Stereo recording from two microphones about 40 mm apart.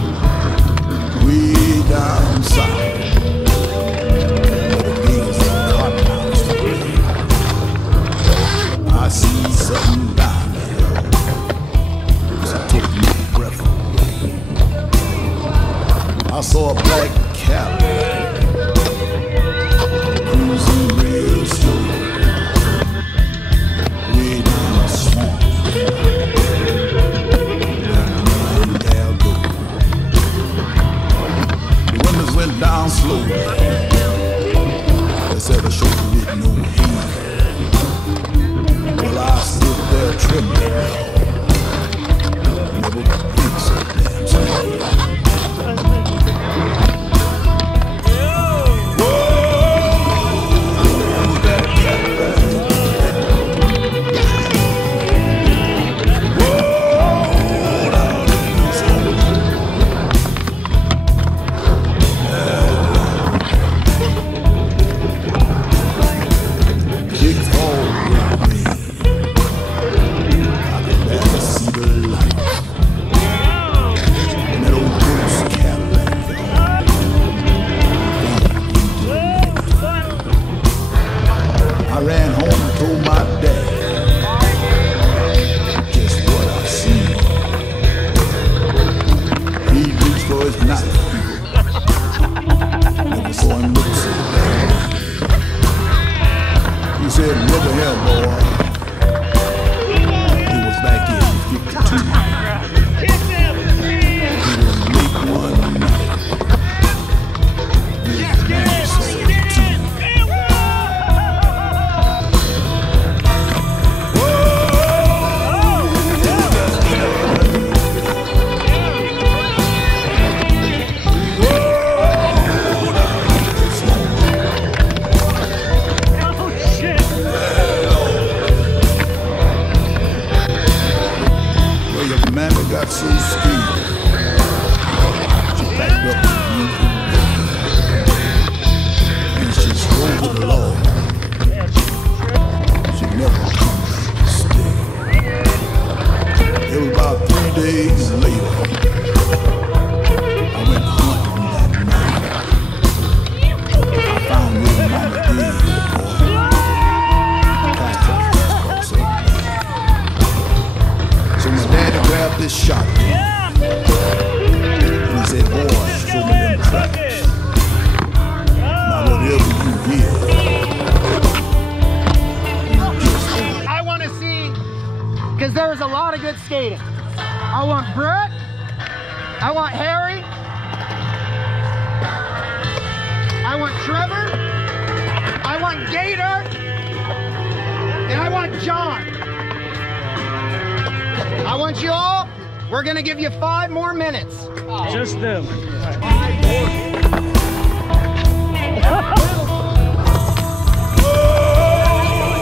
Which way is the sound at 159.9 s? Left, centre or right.
Centre.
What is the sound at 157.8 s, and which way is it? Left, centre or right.
Music, centre.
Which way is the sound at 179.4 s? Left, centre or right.
Right.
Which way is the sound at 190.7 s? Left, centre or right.
Right.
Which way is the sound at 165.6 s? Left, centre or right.
Centre.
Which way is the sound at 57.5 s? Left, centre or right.
Centre.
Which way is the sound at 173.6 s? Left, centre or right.
Right.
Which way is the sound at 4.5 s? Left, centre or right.
Right.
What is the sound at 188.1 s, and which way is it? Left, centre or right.
Music, right.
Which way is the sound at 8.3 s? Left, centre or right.
Right.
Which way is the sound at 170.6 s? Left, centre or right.
Centre.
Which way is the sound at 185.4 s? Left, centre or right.
Right.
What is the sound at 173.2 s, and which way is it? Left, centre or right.
Music, centre.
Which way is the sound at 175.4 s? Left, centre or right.
Right.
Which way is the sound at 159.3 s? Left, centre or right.
Centre.